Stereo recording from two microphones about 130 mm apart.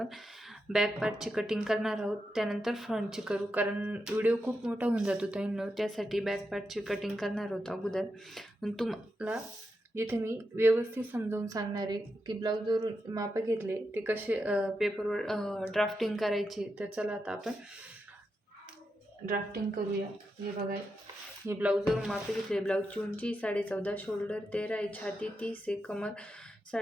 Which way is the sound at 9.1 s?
10° right (ahead or behind).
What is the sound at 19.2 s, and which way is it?
A woman's voice, 90° right.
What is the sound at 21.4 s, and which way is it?
A woman's voice, 10° right (ahead or behind).